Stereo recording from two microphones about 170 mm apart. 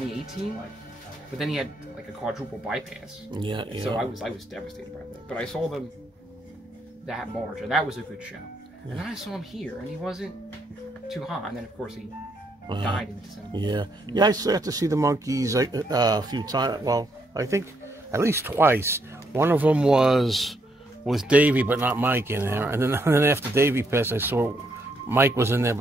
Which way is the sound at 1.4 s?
Centre (ahead or behind).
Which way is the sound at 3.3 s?
30° right (ahead or behind).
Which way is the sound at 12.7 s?
25° right (ahead or behind).